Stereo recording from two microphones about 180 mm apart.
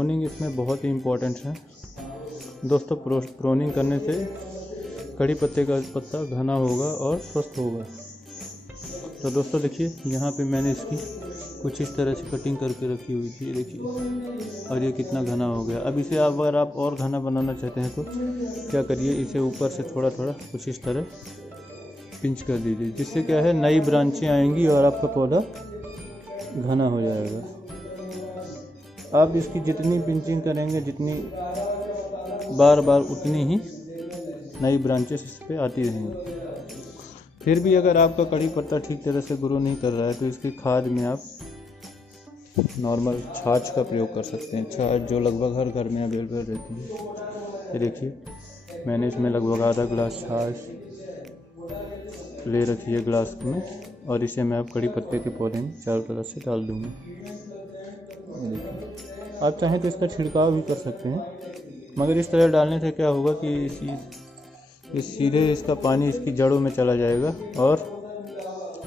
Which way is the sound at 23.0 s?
Centre (ahead or behind).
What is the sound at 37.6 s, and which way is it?
A man's voice, 45° left (ahead or behind).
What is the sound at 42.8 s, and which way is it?
Speech, 15° left (ahead or behind).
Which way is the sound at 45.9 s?
35° left (ahead or behind).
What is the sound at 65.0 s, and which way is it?
Speech, 25° left (ahead or behind).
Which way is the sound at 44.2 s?
30° left (ahead or behind).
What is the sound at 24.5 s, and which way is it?
Speech, 15° right (ahead or behind).